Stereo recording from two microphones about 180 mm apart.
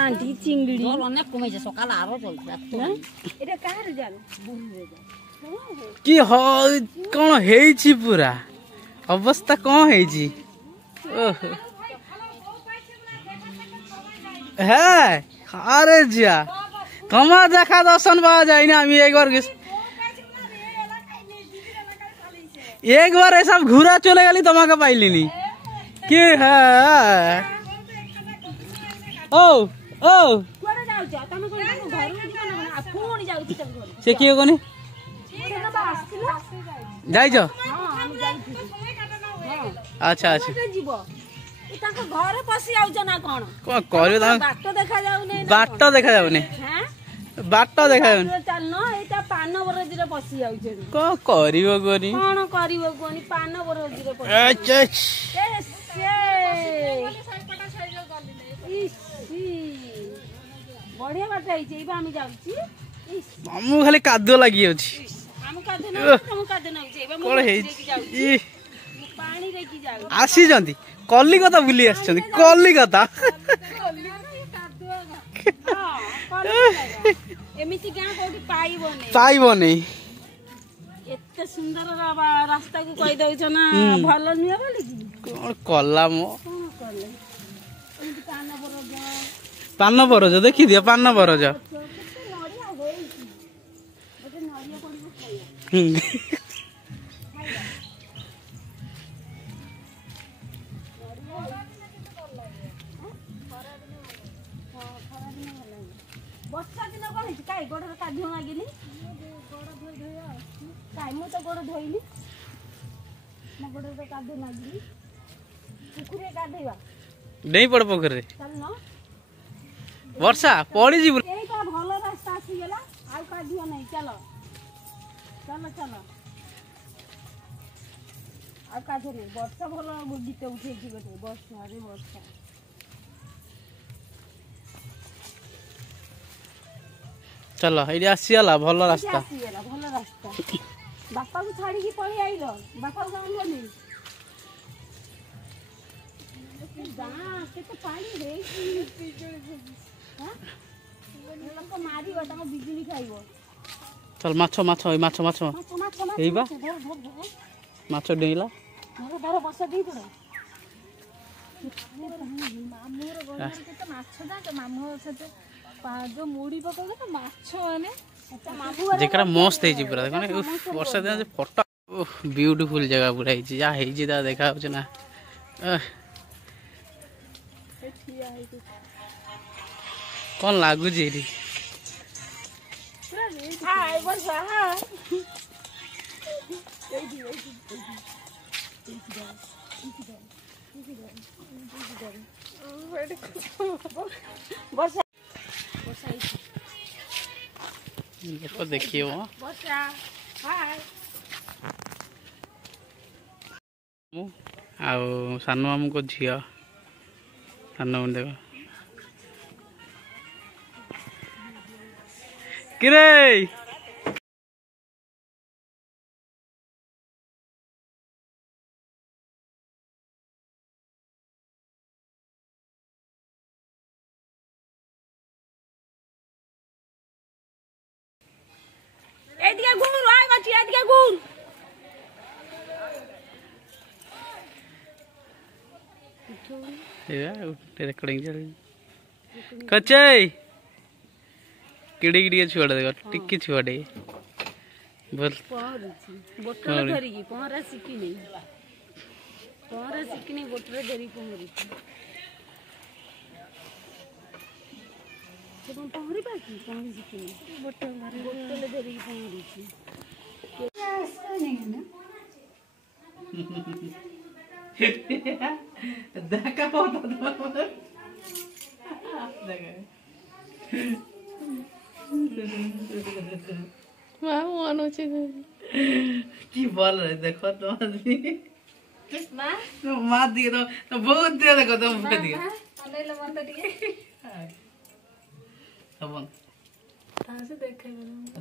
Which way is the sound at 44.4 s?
20° left (ahead or behind).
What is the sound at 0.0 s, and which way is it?
A woman's voice, 30° right (ahead or behind).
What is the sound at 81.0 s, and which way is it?
A woman's voice, 75° left (ahead or behind).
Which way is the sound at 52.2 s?
30° left (ahead or behind).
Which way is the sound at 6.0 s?
15° left (ahead or behind).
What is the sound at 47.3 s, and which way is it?
A woman's voice, 15° left (ahead or behind).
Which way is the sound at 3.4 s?
40° right (ahead or behind).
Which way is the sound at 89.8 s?
35° left (ahead or behind).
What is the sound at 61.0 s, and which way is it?
Speech, 15° right (ahead or behind).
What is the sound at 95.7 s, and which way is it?
A man's voice, 20° left (ahead or behind).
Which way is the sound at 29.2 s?
30° left (ahead or behind).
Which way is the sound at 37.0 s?
20° left (ahead or behind).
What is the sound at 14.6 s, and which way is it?
Speech, 10° left (ahead or behind).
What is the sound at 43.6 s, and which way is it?
Speech, 5° left (ahead or behind).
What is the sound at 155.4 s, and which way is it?
Speech, 15° right (ahead or behind).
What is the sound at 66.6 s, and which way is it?
Speech, 35° left (ahead or behind).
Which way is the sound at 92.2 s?
15° left (ahead or behind).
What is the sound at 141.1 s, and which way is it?
Speech, 15° right (ahead or behind).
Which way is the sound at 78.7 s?
20° left (ahead or behind).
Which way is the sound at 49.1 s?
20° right (ahead or behind).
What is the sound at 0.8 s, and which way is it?
Speech, 75° left (ahead or behind).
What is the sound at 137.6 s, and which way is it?
Speech, 5° left (ahead or behind).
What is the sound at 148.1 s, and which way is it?
Speech, 5° left (ahead or behind).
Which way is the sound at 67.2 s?
5° left (ahead or behind).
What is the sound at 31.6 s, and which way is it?
Speech, 50° left (ahead or behind).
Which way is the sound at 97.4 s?
10° left (ahead or behind).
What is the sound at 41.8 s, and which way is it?
A man's voice, 10° left (ahead or behind).